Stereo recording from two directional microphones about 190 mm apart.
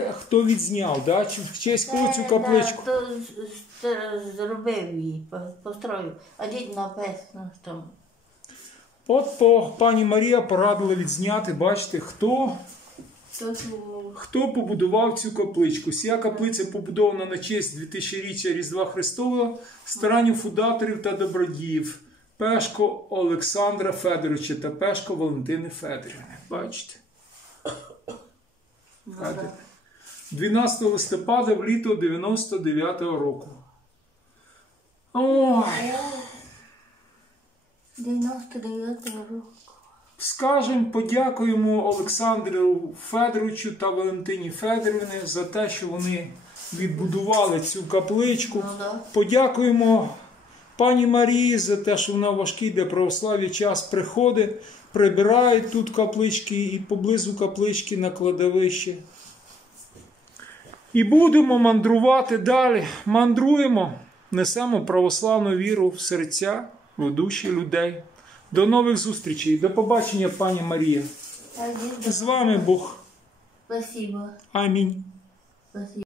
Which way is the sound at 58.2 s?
40° left (ahead or behind).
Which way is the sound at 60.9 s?
10° left (ahead or behind).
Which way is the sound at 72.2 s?
35° left (ahead or behind).